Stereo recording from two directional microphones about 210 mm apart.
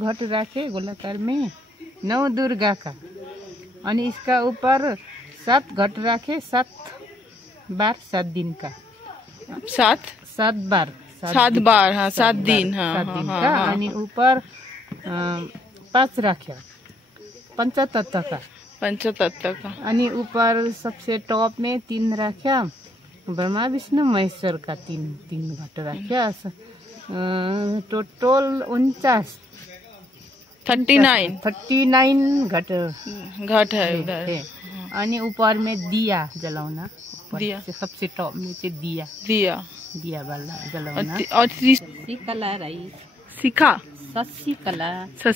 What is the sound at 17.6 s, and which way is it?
Speech, 20° right (ahead or behind).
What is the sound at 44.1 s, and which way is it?
Speech, 25° right (ahead or behind).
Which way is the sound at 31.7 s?
20° right (ahead or behind).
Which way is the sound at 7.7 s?
20° right (ahead or behind).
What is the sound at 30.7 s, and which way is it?
Speech, 5° right (ahead or behind).